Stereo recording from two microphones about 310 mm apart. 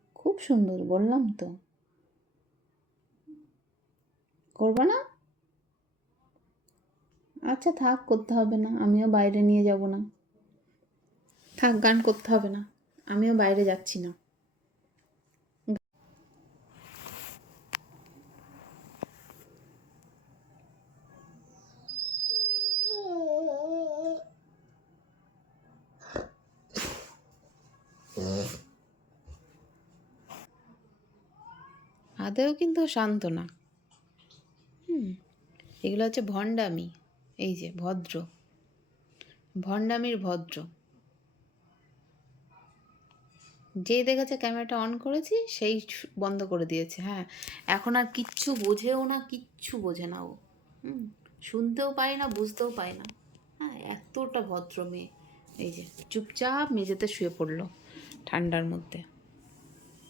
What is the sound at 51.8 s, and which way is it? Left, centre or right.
A woman's voice, right.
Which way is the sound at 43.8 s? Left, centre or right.
Centre.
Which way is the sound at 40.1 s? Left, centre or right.
Centre.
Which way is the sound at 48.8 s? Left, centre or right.
Right.